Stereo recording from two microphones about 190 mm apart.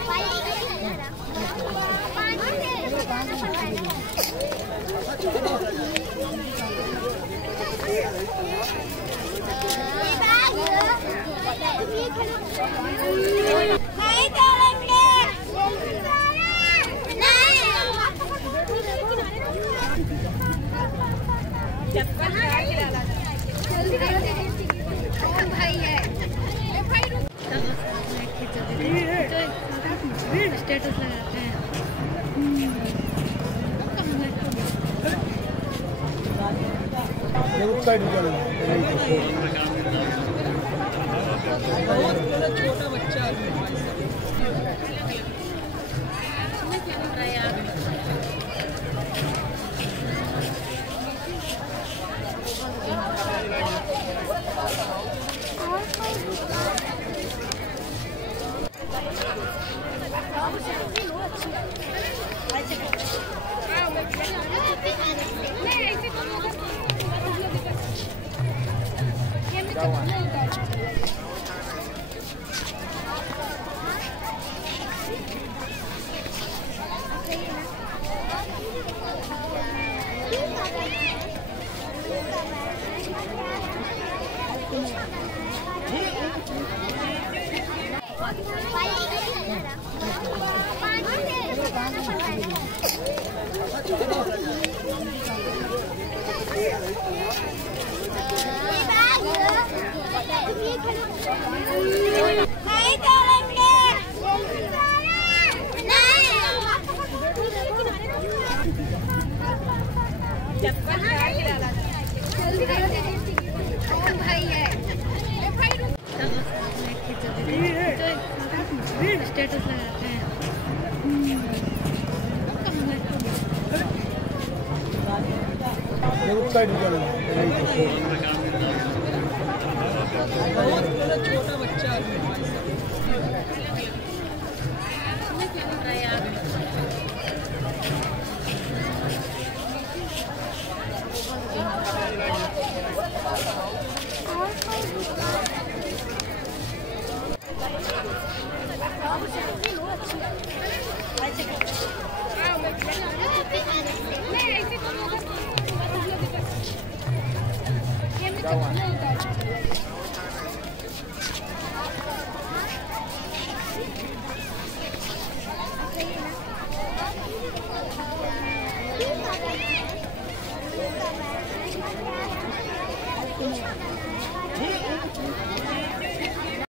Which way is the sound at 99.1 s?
20° right (ahead or behind).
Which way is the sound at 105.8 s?
55° left (ahead or behind).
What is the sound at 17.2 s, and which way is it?
Children playing, 55° left (ahead or behind).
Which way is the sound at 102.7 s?
25° left (ahead or behind).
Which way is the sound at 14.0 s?
25° left (ahead or behind).